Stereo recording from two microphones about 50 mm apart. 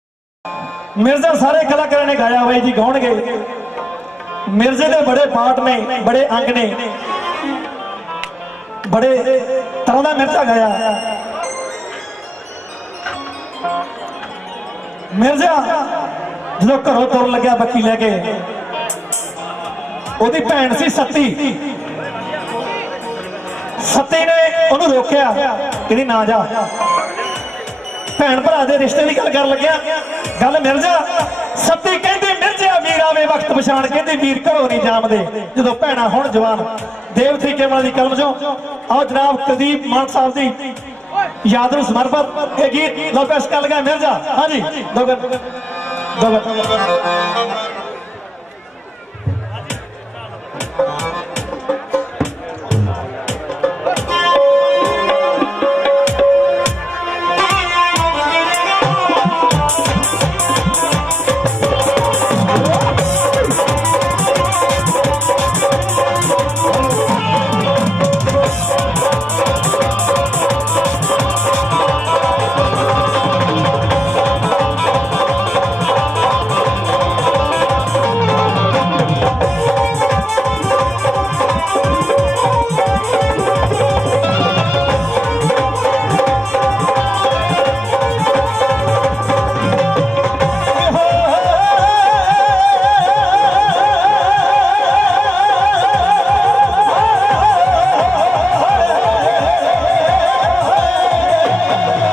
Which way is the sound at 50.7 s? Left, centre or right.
Centre.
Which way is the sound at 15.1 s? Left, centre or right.
Centre.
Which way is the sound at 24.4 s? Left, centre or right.
Centre.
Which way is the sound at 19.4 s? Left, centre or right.
Centre.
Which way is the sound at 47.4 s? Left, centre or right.
Centre.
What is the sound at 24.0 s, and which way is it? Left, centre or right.
A man's voice, left.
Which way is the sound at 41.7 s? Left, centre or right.
Centre.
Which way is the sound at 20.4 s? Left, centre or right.
Centre.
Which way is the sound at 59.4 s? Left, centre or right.
Centre.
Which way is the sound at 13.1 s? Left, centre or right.
Left.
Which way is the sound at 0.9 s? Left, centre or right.
Centre.